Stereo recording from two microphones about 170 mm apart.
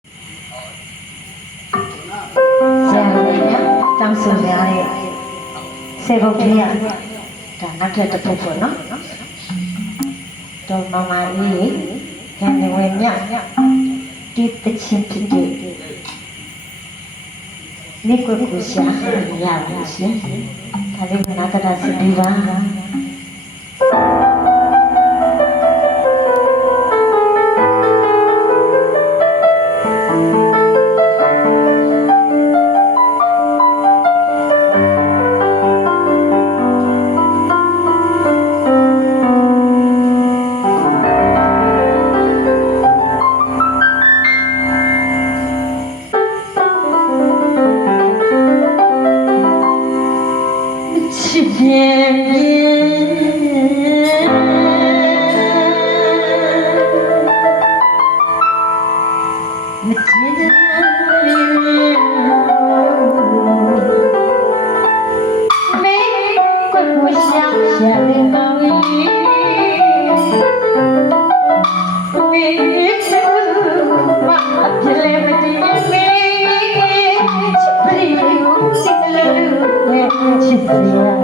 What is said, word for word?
ဆရာတော်များတောင်းဆိုရတဲ့စေဘုတ်ကြီးကဒါနောက်ထပ်တစ်ပုဒ်ပေါ့နော်တော်မမလေးရန်နေဝဲမြဒီတချင်းဖြစ်တဲ့မိကွကူရှာရပါရှင်ဒါလေးကနာတရစတိပါ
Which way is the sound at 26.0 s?
35° left (ahead or behind).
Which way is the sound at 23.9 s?
25° left (ahead or behind).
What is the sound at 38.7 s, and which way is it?
Music, 20° left (ahead or behind).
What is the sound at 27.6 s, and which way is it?
Music, 40° left (ahead or behind).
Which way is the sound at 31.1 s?
50° left (ahead or behind).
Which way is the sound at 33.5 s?
25° left (ahead or behind).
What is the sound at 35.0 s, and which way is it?
Music, 40° left (ahead or behind).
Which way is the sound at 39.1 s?
40° left (ahead or behind).